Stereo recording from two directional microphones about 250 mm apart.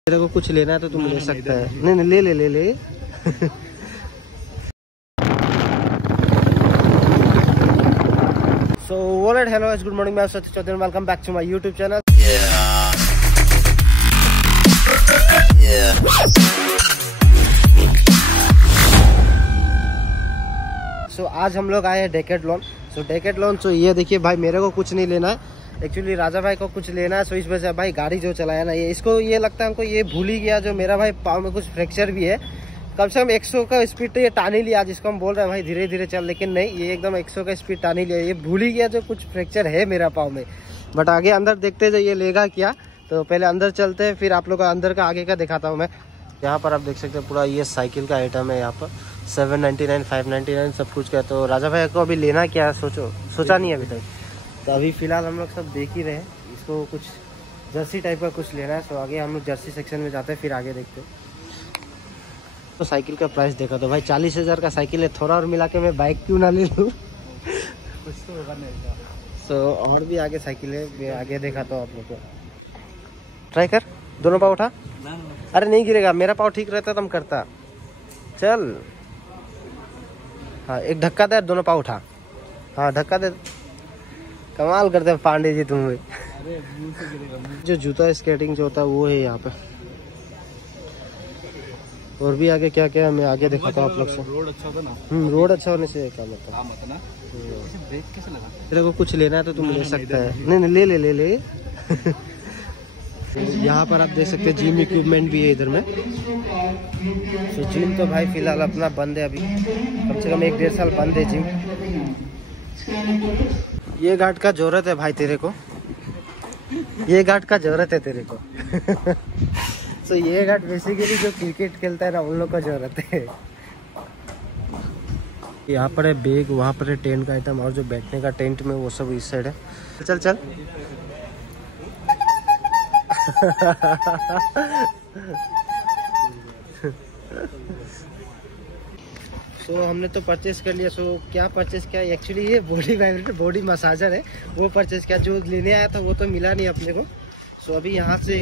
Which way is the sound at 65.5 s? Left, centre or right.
Centre.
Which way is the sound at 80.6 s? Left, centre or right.
Centre.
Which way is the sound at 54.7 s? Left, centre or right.
Left.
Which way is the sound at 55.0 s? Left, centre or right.
Centre.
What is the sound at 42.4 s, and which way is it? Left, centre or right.
Speech, centre.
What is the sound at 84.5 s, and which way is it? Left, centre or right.
Speech, centre.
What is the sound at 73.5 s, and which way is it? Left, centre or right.
Speech, centre.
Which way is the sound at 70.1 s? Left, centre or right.
Centre.